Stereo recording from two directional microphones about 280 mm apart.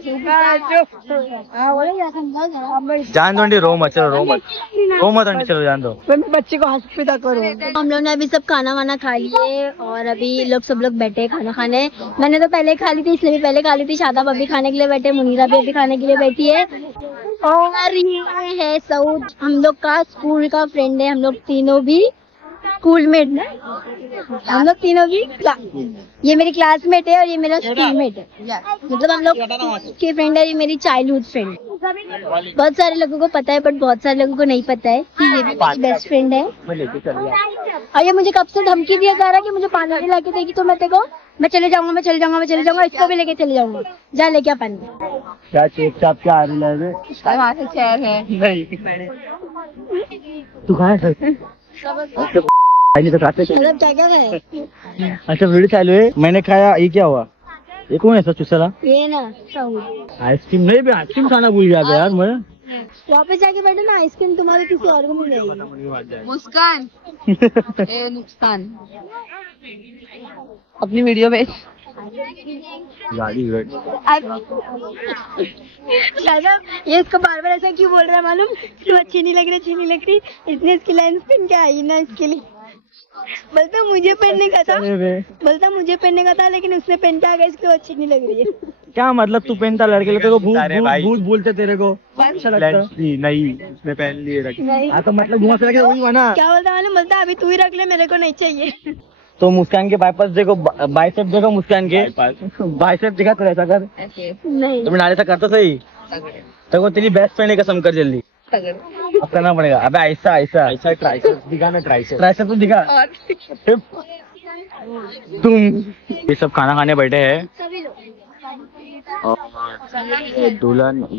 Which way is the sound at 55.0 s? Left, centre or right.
Centre.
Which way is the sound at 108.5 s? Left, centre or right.
Left.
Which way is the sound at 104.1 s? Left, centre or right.
Centre.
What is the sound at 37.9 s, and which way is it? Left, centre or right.
A woman's voice, centre.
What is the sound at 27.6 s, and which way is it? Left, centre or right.
Speech, right.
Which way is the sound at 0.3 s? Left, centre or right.
Right.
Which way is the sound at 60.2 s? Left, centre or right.
Right.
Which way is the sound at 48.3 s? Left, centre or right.
Centre.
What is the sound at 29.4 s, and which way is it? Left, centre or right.
Speech, right.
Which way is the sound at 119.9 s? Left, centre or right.
Centre.